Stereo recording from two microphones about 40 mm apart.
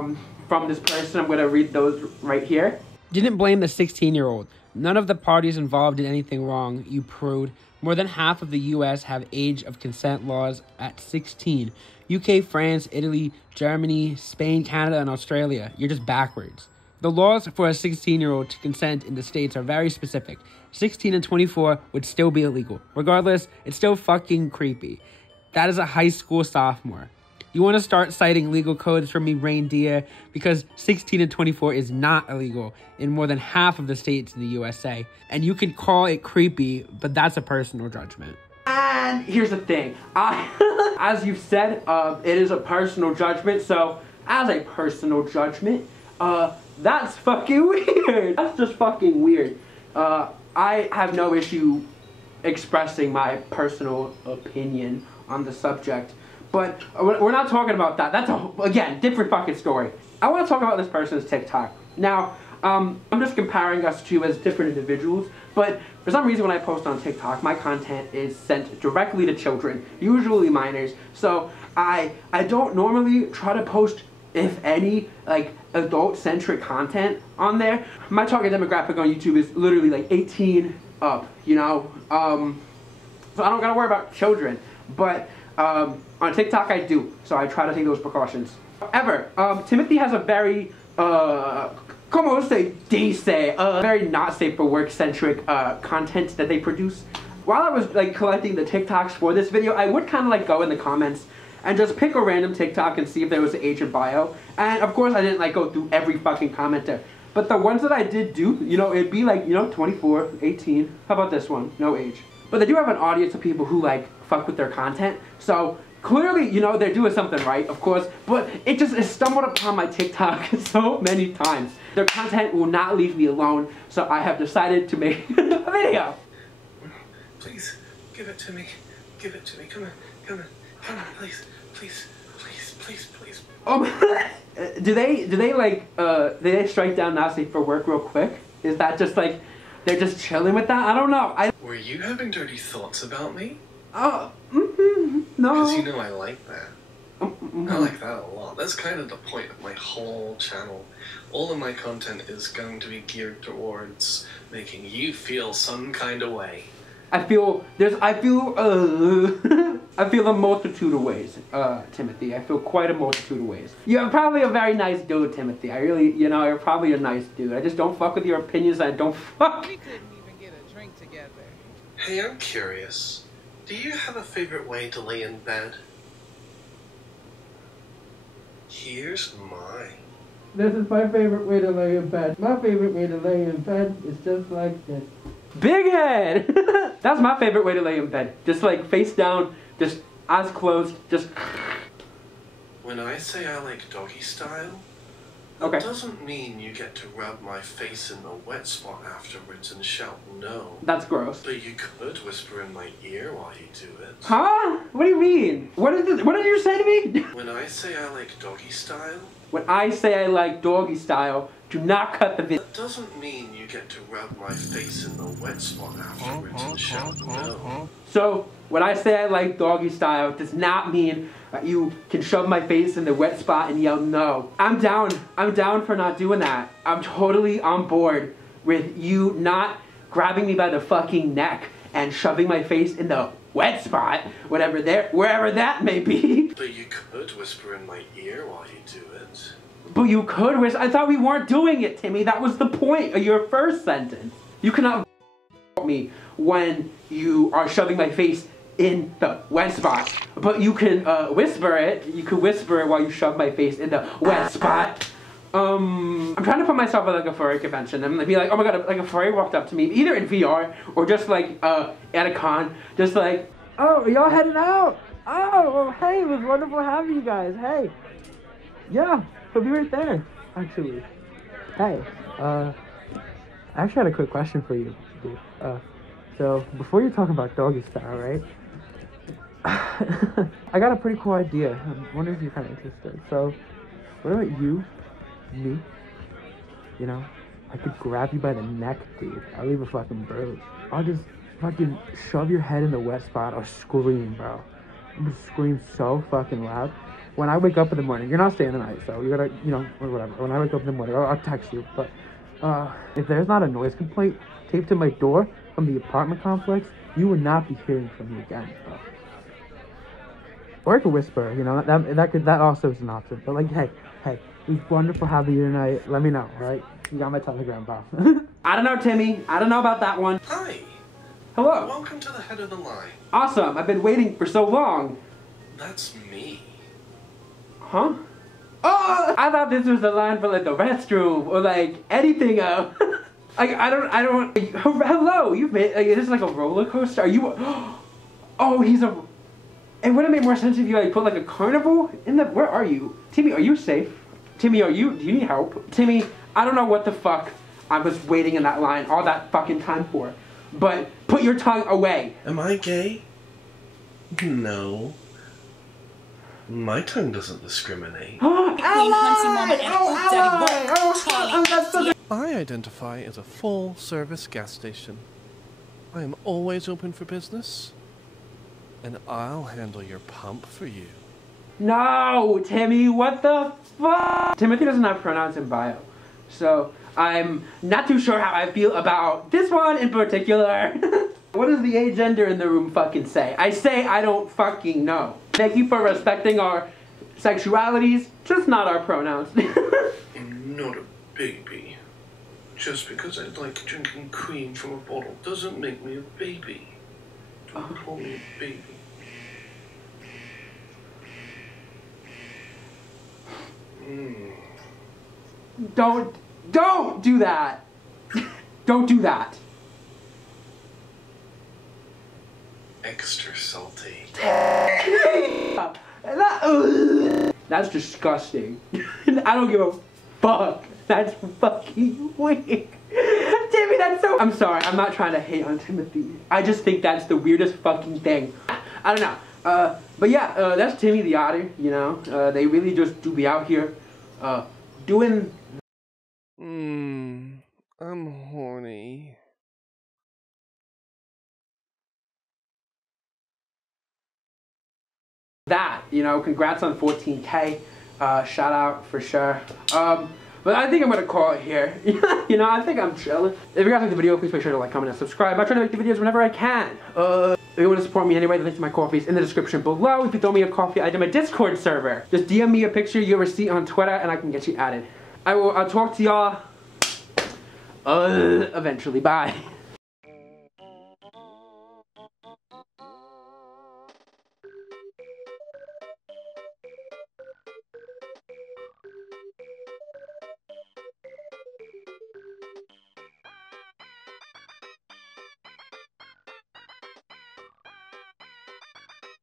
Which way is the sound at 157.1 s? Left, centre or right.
Centre.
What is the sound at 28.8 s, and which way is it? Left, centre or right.
Speech, left.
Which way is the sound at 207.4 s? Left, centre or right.
Centre.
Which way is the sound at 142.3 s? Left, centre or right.
Centre.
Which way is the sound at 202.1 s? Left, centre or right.
Left.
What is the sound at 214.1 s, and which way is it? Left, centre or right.
Speech, left.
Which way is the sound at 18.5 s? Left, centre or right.
Left.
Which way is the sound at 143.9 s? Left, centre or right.
Centre.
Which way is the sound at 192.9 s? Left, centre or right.
Centre.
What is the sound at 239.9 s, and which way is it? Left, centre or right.
Speech, centre.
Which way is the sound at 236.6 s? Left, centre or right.
Centre.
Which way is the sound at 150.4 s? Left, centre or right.
Centre.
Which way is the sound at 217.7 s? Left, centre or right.
Centre.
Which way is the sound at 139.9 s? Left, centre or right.
Centre.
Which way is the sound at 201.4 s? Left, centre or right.
Centre.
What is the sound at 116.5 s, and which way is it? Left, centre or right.
Speech, centre.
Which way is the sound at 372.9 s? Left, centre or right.
Centre.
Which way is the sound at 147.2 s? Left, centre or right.
Centre.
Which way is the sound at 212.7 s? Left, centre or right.
Centre.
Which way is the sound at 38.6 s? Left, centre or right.
Centre.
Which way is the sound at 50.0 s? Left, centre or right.
Centre.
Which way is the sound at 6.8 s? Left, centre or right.
Left.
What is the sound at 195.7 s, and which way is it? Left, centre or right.
Speech, centre.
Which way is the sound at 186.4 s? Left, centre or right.
Centre.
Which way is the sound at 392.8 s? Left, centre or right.
Centre.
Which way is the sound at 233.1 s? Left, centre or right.
Centre.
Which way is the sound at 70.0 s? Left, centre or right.
Centre.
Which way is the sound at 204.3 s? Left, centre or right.
Centre.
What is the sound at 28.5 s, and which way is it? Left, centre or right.
Speech, left.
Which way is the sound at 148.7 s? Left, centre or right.
Centre.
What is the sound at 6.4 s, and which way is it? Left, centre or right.
Speech, centre.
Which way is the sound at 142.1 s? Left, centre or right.
Centre.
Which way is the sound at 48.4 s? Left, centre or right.
Centre.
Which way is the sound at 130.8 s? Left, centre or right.
Centre.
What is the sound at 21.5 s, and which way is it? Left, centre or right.
Speech, left.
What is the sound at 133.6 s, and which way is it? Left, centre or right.
Speech, centre.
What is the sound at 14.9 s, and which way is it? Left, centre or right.
Speech, centre.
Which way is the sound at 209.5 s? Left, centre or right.
Centre.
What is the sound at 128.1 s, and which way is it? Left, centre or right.
Speech, centre.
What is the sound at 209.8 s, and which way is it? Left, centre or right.
Speech, centre.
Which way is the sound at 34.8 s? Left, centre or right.
Left.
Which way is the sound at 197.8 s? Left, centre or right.
Left.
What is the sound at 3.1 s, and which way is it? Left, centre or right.
Speech, left.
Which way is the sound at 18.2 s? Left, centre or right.
Centre.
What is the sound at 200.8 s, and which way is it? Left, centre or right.
Speech, centre.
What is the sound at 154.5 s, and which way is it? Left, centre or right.
Speech, centre.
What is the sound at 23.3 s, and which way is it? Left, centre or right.
Speech, left.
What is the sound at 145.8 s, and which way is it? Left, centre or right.
Speech, centre.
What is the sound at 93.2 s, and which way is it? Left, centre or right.
Speech, centre.